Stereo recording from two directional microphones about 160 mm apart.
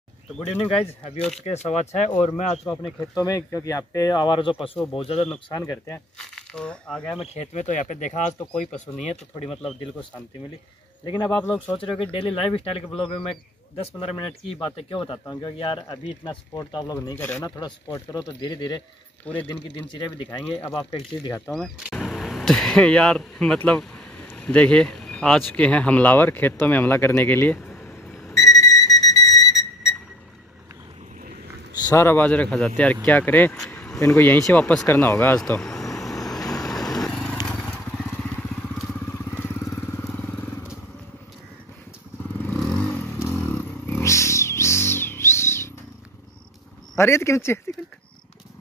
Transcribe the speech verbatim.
तो good evening guys, अभी हो चुके सवा छः और मैं आ चुका अपने खेतों में, क्योंकि यहाँ पे आवारा जो पशु बहुत ज़्यादा नुकसान करते हैं। तो आ गया मैं खेत में, तो यहाँ पे देखा आज तो कोई पशु नहीं है, तो थोड़ी मतलब दिल को शांति मिली। लेकिन अब आप लोग सोच रहे हो कि डेली लाइफ स्टाइल के ब्लॉग में मैं दस पंद्रह मिनट की बातें क्यों बताता हूँ, क्योंकि यार अभी इतना सपोर्ट तो आप लोग नहीं कर रहे हो ना, थोड़ा सपोर्ट करो तो धीरे धीरे पूरे दिन की दिनचर्या भी दिखाएंगे। अब आपको एक चीज़ दिखाता हूँ मैं, तो यार मतलब देखिए आ चुके हैं हमलावर खेतों में हमला करने के लिए। सारा बाजरा खा जाते हैं यार, क्या करें, तो इनको यहीं से वापस करना होगा आज तो। अरे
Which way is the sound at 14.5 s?
35° left (ahead or behind).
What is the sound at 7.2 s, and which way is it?
Speech, 45° left (ahead or behind).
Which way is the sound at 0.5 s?
40° left (ahead or behind).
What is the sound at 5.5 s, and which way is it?
Speech, 20° left (ahead or behind).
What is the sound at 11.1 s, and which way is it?
Speech, 25° left (ahead or behind).